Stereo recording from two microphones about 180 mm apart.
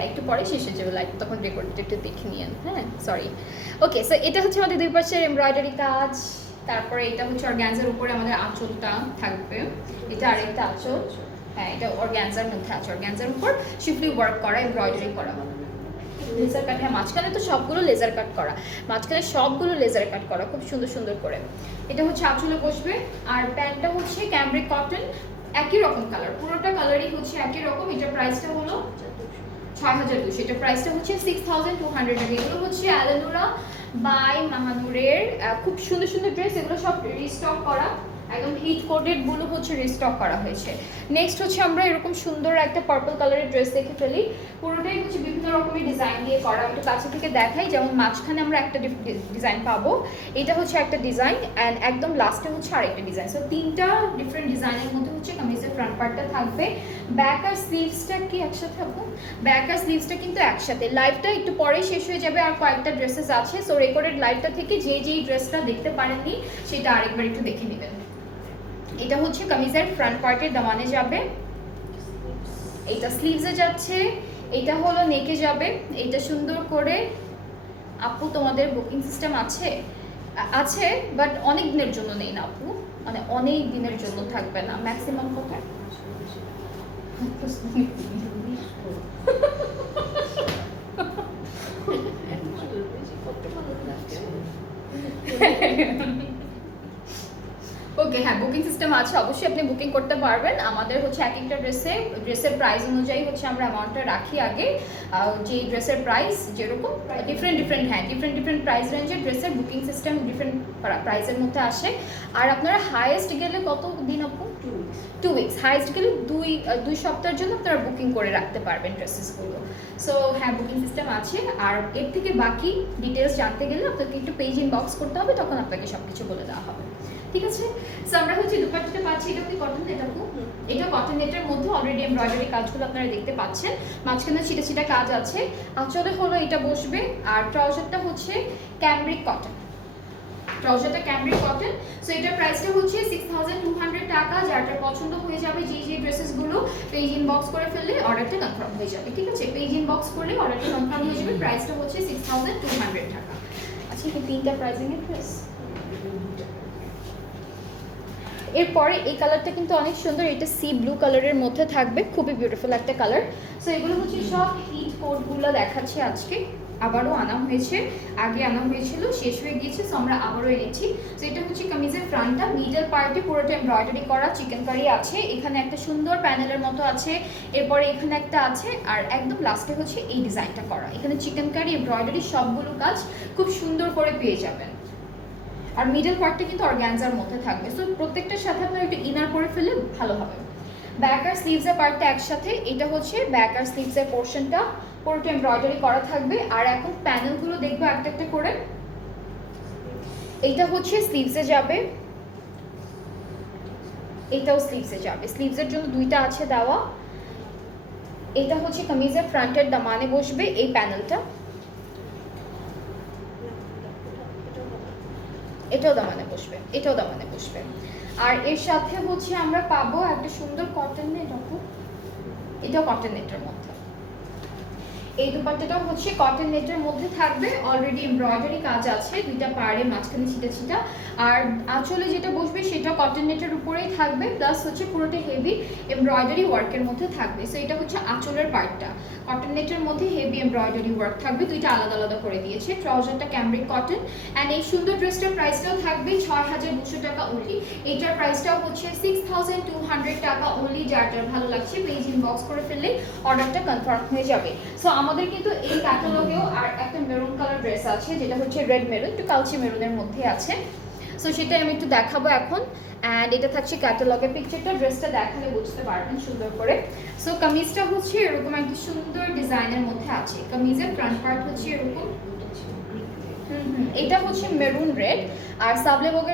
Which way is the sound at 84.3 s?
15° left (ahead or behind).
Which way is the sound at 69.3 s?
10° left (ahead or behind).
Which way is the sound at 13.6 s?
15° left (ahead or behind).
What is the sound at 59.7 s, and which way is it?
A woman's voice, 10° left (ahead or behind).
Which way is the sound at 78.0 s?
15° left (ahead or behind).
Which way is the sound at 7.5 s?
15° left (ahead or behind).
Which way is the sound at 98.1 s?
15° left (ahead or behind).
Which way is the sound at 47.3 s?
15° left (ahead or behind).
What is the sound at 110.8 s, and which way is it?
A woman's voice, 15° left (ahead or behind).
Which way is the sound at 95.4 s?
15° left (ahead or behind).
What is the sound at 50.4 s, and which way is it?
A woman's voice, 15° left (ahead or behind).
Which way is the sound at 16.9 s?
10° left (ahead or behind).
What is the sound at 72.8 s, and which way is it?
A woman's voice, 15° left (ahead or behind).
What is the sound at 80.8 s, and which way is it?
A woman's voice, 15° left (ahead or behind).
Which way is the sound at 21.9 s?
15° left (ahead or behind).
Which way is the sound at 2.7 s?
15° left (ahead or behind).